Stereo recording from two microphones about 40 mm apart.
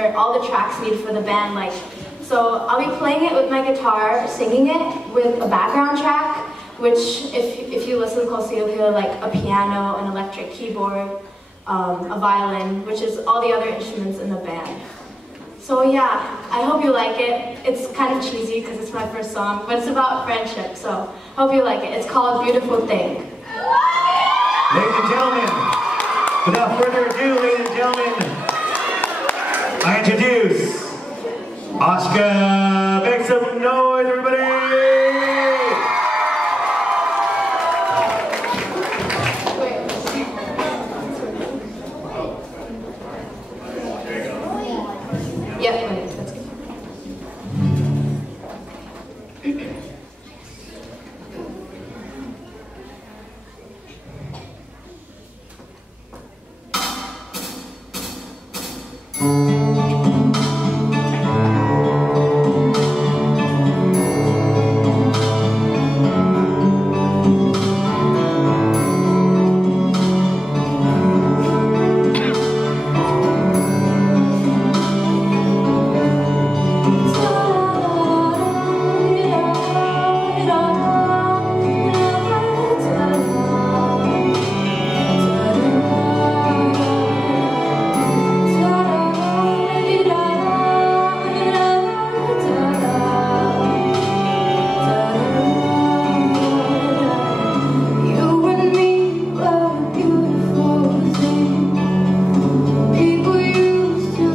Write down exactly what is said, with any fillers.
all the tracks needed for the band. Like, so I'll be playing it with my guitar, singing it with a background track, which if, if you listen closely, you'll hear like a piano, an electric keyboard, um, a violin, which is all the other instruments in the band. So yeah, I hope you like it. It's kind of cheesy because it's my first song, but it's about friendship, so I hope you like it. It's called Beautiful Thing. Ladies and gentlemen, without further ado, ladies and gentlemen, I introduce Oscar. Make some noise, everybody! Yep.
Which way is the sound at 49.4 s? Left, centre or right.
Centre.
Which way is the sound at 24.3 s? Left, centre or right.
Centre.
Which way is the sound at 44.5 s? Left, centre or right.
Left.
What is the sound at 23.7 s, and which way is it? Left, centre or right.
Children shouting, centre.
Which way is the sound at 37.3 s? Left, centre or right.
Centre.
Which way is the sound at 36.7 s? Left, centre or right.
Centre.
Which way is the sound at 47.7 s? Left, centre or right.
Left.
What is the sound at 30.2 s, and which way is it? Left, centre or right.
A woman's voice, centre.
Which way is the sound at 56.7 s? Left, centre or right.
Centre.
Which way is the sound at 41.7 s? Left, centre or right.
Centre.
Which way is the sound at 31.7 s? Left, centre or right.
Centre.